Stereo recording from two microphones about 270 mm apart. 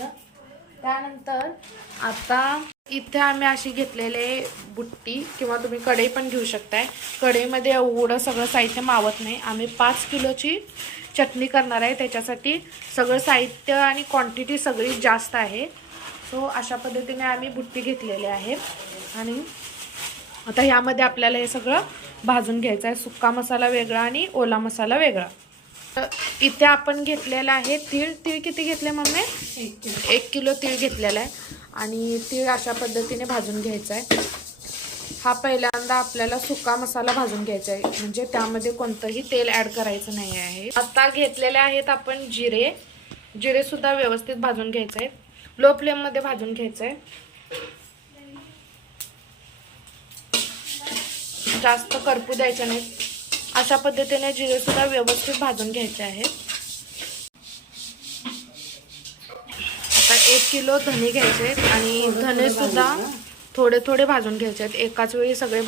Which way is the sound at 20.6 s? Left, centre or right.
Centre.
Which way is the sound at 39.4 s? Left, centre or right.
Centre.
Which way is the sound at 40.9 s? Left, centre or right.
Right.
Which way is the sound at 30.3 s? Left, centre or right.
Centre.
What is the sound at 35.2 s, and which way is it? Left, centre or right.
A woman's voice, centre.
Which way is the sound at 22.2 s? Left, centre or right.
Centre.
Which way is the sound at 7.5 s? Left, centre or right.
Centre.